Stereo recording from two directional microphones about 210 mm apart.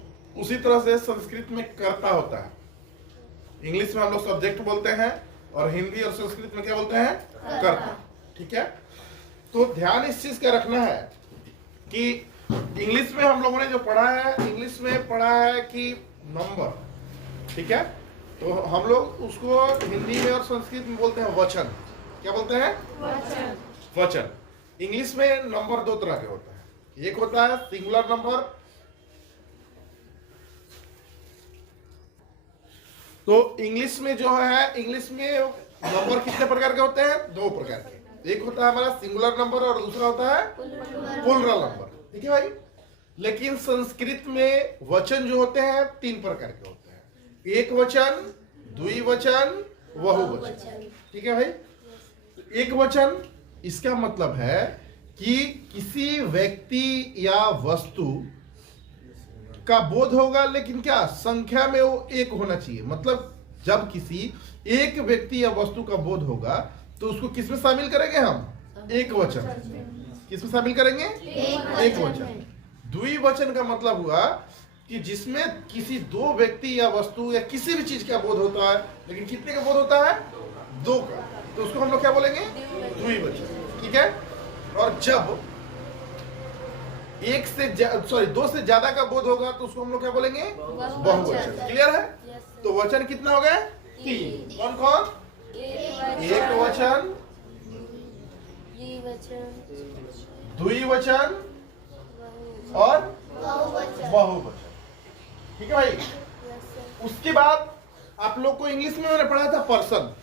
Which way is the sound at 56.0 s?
30° right (ahead or behind).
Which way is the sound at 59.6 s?
30° right (ahead or behind).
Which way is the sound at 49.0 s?
30° right (ahead or behind).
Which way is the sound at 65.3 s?
30° right (ahead or behind).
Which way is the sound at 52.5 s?
35° right (ahead or behind).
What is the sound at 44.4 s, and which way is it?
Speech, 30° right (ahead or behind).